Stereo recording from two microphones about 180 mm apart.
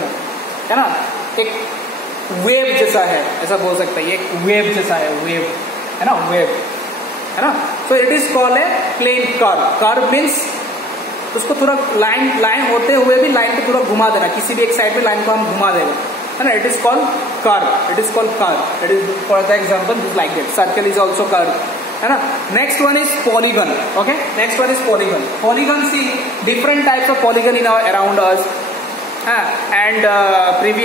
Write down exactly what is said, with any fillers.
है ना, एक वेव जैसा है, ऐसा बोल सकते हैं, एक वेव जैसा है, वेव है ना, वेव है ना. So it is called a plane curve. Curve means उसको थोड़ा लाइन लाइन होते हुए भी लाइन को थोड़ा घुमा देना, किसी भी एक साइड में लाइन को हम घुमा देंगे, है ना. It is called curve. It is called curve. It is for the example like that. Circle is also curve, है ना. Next one is polygon. Okay, next one is polygon. Polygon, C different types of polygon in around us, and previous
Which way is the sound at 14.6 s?
15° left (ahead or behind).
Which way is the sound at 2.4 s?
15° left (ahead or behind).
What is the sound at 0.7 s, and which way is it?
Speech, 15° left (ahead or behind).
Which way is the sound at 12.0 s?
15° left (ahead or behind).